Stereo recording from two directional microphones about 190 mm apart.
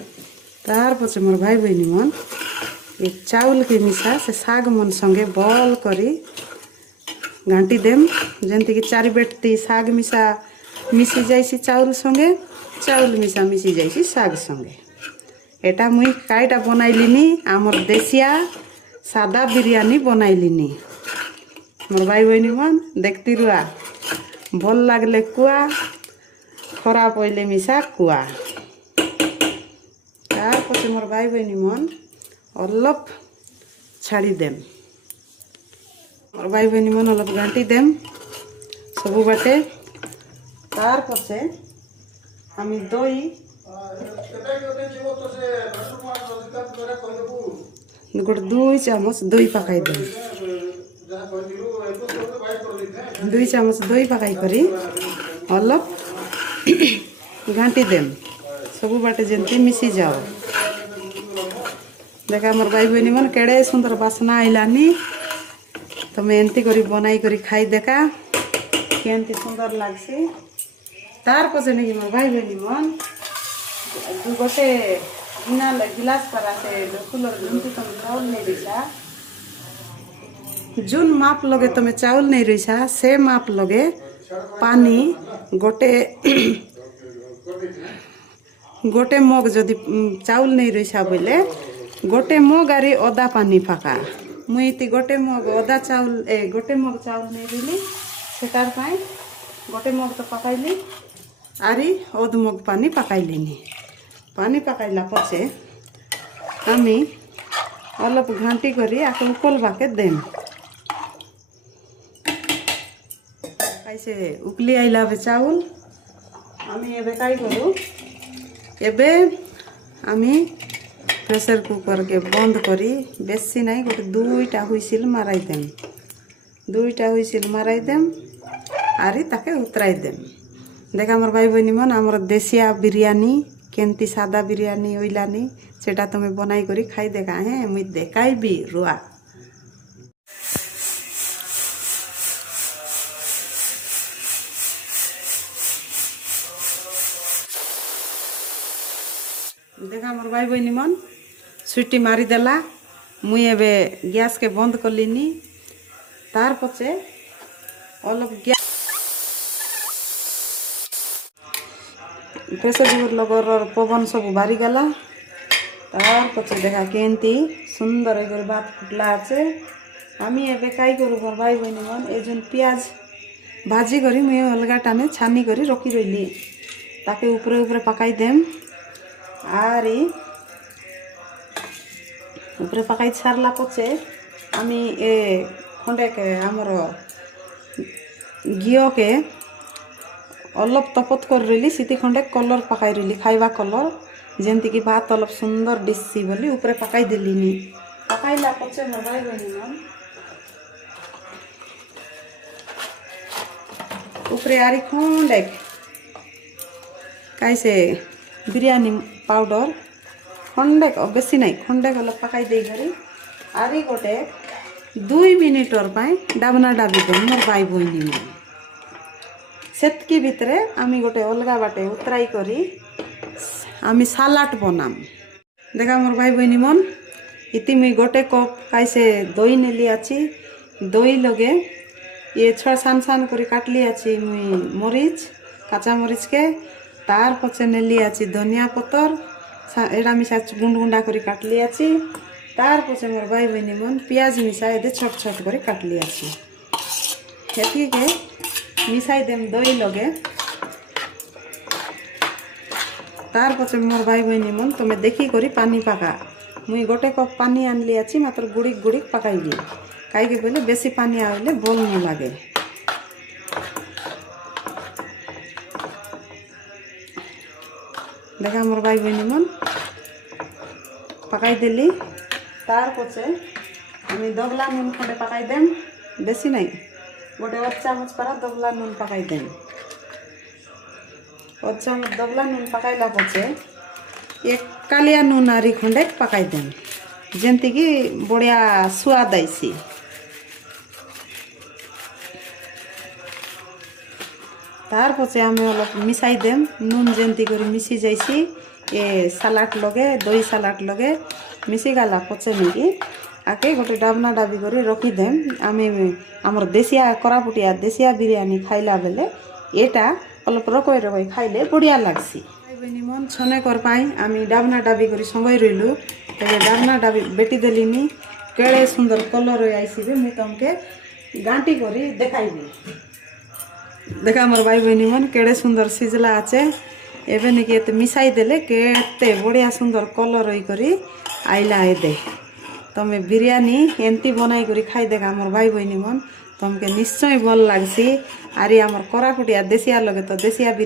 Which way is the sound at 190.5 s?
35° right (ahead or behind).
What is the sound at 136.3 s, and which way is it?
Speech, 50° right (ahead or behind).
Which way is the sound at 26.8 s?
35° right (ahead or behind).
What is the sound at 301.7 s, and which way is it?
Speech, 35° right (ahead or behind).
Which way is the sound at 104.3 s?
55° right (ahead or behind).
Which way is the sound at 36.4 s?
50° right (ahead or behind).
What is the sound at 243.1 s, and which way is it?
A woman's voice, 50° right (ahead or behind).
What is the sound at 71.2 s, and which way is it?
Speech, 65° right (ahead or behind).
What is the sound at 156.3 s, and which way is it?
Speech, 70° right (ahead or behind).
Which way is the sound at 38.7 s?
40° right (ahead or behind).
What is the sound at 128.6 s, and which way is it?
Speech, 65° right (ahead or behind).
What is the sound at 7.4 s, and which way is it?
Speech, 50° right (ahead or behind).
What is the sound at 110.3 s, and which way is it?
Water, 10° left (ahead or behind).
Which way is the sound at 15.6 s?
45° right (ahead or behind).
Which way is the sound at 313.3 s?
50° right (ahead or behind).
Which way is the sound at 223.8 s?
65° right (ahead or behind).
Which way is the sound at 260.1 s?
45° right (ahead or behind).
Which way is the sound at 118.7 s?
70° right (ahead or behind).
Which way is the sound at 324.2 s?
50° right (ahead or behind).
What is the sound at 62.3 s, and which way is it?
Speech, 45° right (ahead or behind).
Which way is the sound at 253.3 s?
55° right (ahead or behind).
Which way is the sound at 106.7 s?
40° right (ahead or behind).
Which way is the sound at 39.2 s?
45° right (ahead or behind).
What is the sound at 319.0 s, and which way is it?
Speech, 55° right (ahead or behind).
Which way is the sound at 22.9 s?
45° right (ahead or behind).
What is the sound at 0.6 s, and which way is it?
Speech, 60° right (ahead or behind).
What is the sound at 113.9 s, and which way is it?
A woman's voice, 60° right (ahead or behind).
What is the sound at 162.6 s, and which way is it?
Speech, 30° right (ahead or behind).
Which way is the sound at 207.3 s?
60° right (ahead or behind).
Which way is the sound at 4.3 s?
60° right (ahead or behind).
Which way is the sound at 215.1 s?
60° right (ahead or behind).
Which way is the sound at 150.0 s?
70° right (ahead or behind).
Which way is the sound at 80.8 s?
70° right (ahead or behind).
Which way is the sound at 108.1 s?
40° right (ahead or behind).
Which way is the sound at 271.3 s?
40° right (ahead or behind).